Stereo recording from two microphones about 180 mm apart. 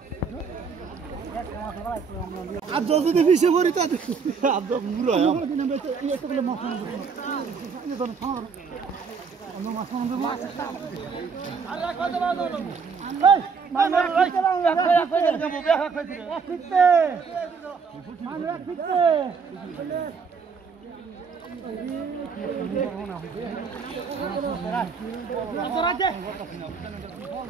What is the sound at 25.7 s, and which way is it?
Speech, 25° left (ahead or behind).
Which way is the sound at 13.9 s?
Centre (ahead or behind).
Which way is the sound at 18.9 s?
30° right (ahead or behind).